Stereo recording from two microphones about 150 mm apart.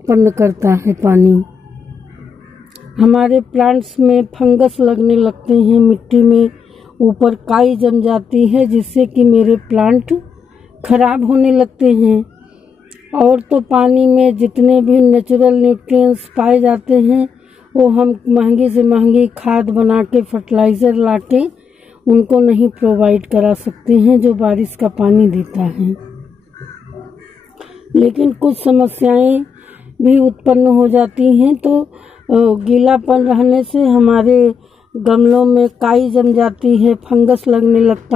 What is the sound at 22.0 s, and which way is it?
A woman's voice, 5° right (ahead or behind).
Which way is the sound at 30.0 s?
10° right (ahead or behind).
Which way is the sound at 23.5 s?
10° right (ahead or behind).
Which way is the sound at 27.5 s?
Centre (ahead or behind).